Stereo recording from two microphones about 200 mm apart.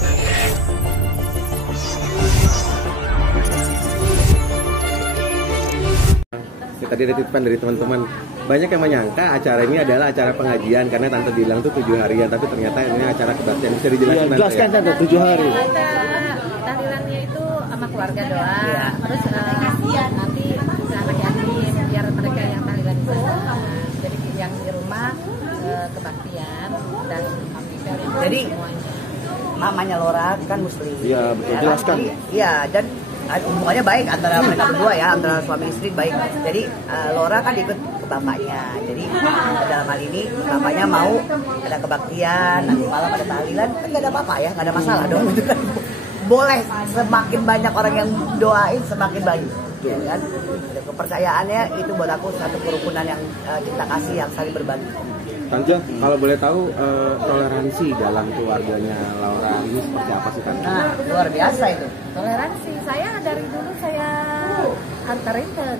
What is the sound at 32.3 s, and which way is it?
Speech, 10° left (ahead or behind).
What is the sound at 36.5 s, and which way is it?
Speech, 10° left (ahead or behind).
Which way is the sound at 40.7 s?
10° left (ahead or behind).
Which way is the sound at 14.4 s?
40° left (ahead or behind).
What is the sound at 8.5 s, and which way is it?
Speech, 55° right (ahead or behind).